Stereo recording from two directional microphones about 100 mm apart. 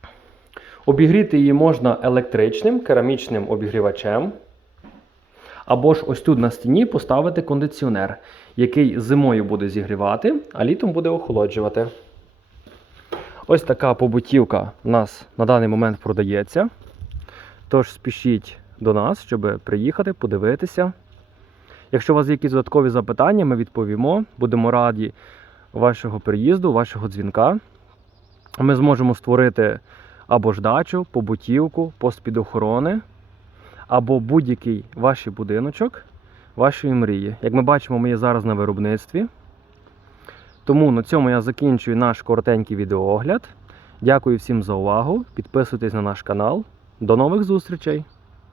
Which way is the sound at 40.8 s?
20° right (ahead or behind).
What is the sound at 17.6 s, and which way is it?
Speech, 30° right (ahead or behind).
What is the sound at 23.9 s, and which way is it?
Speech, 10° right (ahead or behind).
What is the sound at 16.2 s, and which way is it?
Speech, 10° right (ahead or behind).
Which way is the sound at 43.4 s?
25° right (ahead or behind).